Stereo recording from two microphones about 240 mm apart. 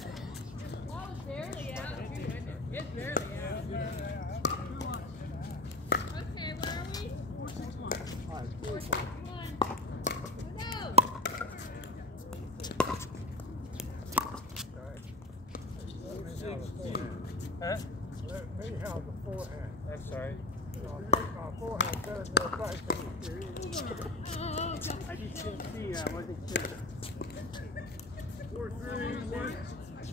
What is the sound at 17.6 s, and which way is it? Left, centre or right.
Speech, centre.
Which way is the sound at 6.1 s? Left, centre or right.
Centre.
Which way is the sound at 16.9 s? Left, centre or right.
Left.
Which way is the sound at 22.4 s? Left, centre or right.
Left.